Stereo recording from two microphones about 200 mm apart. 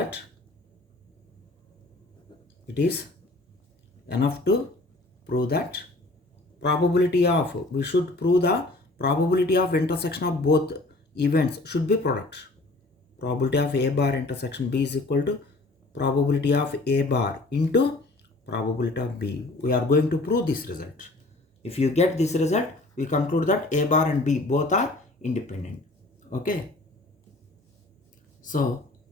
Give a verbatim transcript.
it is enough to prove that probability of, we should prove the probability of intersection of both events should be product. Probability of A bar intersection B is equal to probability of A bar into probability of B. We are going to prove this result. If you get this result, we conclude that A bar and B both are independent. Okay. So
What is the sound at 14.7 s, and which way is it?
Speech, 55° left (ahead or behind).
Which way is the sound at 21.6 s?
30° left (ahead or behind).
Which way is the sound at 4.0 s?
50° left (ahead or behind).